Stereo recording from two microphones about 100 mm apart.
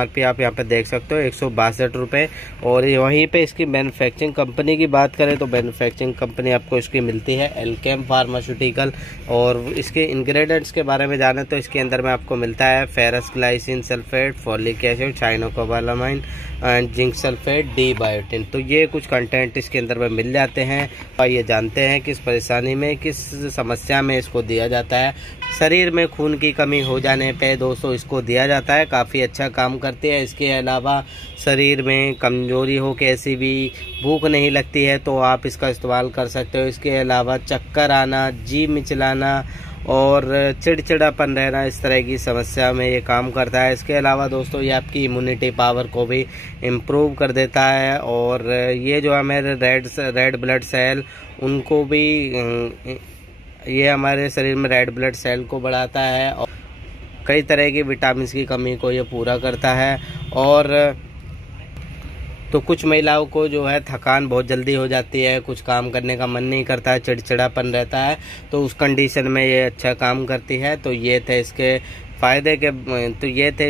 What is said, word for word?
पे आप यहाँ पे देख सकते हो एक सौ बासठ रुपये। और वहीं पे इसकी मैन्युफैक्चरिंग कंपनी की बात करें तो मैन्युफैक्चरिंग कंपनी आपको इसकी मिलती है एल्केम फार्मास्यूटिकल। और इसके इंग्रेडिएंट्स के बारे में जाने तो इसके अंदर में आपको मिलता है ferrous glycine sulphate, folic acid, साइनोकोबालामाइन and zinc sulphate, D biotin. तो ये कुछ कंटेंट इसके अंदर में मिल जाते हैं। और ये जानते हैं किस परेशानी में, किस समस्या में इसको दिया जाता है। शरीर में खून की कमी हो जाने पे दोस्तों इसको दिया जाता है, काफ़ी अच्छा काम करती है। इसके अलावा शरीर में कमजोरी हो, कैसी भी भूख नहीं लगती है तो आप इसका इस्तेमाल कर सकते हो। इसके अलावा चक्कर आना, जी मिचलाना और चिड़चिड़ापन रहना, इस तरह की समस्या में ये काम करता है। इसके अलावा दोस्तों ये आपकी इम्यूनिटी पावर को भी इम्प्रूव कर देता है। और ये जो हमारे रेड रेड ब्लड सेल उनको भी, ये हमारे शरीर में रेड ब्लड सेल को बढ़ाता है और कई तरह की विटामिन की कमी को ये पूरा करता है। और तो कुछ महिलाओं को जो है थकान बहुत जल्दी हो जाती है, कुछ काम करने का मन नहीं करता है, चिड़चिड़ापन रहता है, तो उस कंडीशन में ये अच्छा काम करती है। तो ये थे इसके फ़ायदे के तो ये थे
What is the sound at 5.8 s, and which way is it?
Speech, 40° left (ahead or behind).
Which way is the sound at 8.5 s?
40° left (ahead or behind).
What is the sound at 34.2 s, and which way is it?
Speech, 30° left (ahead or behind).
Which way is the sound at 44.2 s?
50° left (ahead or behind).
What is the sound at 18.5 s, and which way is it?
Speech, 20° left (ahead or behind).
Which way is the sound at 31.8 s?
20° left (ahead or behind).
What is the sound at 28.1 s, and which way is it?
Speech, 25° left (ahead or behind).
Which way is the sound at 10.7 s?
50° left (ahead or behind).